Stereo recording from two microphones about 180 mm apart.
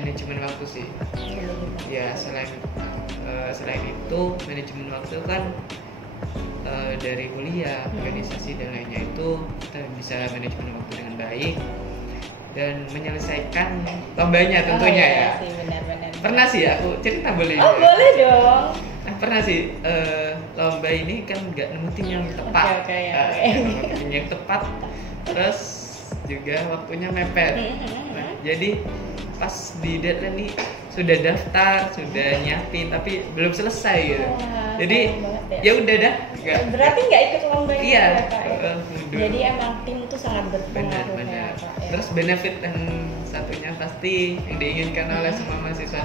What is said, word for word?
manajemen waktu sih. Ya selain uh, selain itu manajemen waktu kan uh, dari kuliah, organisasi dan lainnya itu kita bisa manajemen waktu dengan baik dan menyelesaikan lombanya tentunya. Oh, iya, ya. Sih, benar-benar. Pernah sih aku cerita boleh? Oh ya? Boleh dong. Nah, pernah sih uh, lomba ini kan nggak nemu tim yang tepat. Okay, okay, uh, okay. Tim yang tepat, terus juga waktunya mepet. Nah, jadi pas di deadline nih sudah daftar, sudah nyiapin tapi belum selesai gitu. Wah, jadi ya udah dah. Gak, berarti nggak ikut lomba ini. Iya. Ya, Pak, ya? Uh, jadi emang tim tuh sangat berpengaruh. Benar, benar. Ya, Pak, ya. Terus benefit yang satunya pasti yang diinginkan oleh semua mahasiswa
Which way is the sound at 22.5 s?
60° left (ahead or behind).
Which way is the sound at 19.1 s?
60° left (ahead or behind).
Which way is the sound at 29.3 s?
60° left (ahead or behind).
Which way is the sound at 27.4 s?
60° left (ahead or behind).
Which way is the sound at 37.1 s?
40° left (ahead or behind).